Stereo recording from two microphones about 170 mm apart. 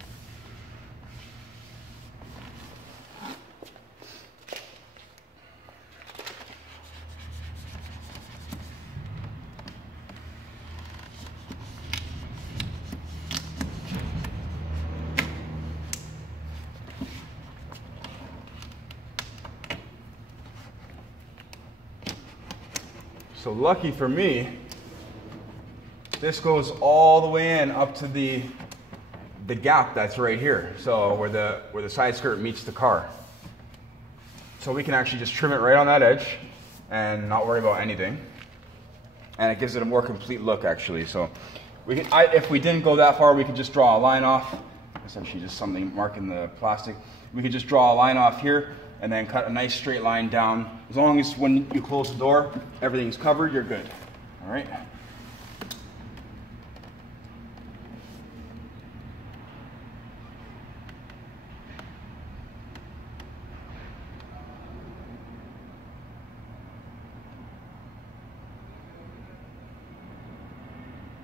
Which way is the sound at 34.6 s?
15° right (ahead or behind).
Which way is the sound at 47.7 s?
20° right (ahead or behind).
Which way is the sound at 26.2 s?
25° right (ahead or behind).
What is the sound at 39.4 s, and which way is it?
A man's voice, 20° right (ahead or behind).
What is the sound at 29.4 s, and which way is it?
Speech, 15° right (ahead or behind).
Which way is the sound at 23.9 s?
15° right (ahead or behind).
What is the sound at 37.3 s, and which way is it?
A man's voice, 20° right (ahead or behind).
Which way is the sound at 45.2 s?
20° right (ahead or behind).